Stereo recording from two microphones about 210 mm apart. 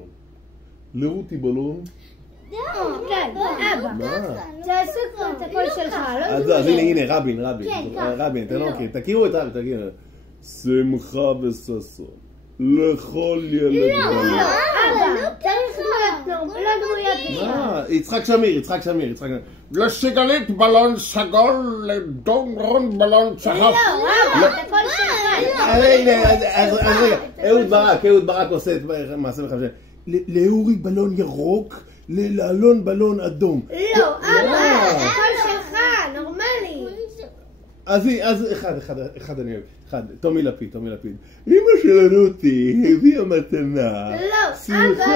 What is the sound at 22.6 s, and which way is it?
A child's voice, 15° right (ahead or behind).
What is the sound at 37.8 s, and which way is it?
A man's voice, 15° right (ahead or behind).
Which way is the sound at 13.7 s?
Centre (ahead or behind).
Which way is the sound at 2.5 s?
Centre (ahead or behind).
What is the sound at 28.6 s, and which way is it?
A child's voice, 15° right (ahead or behind).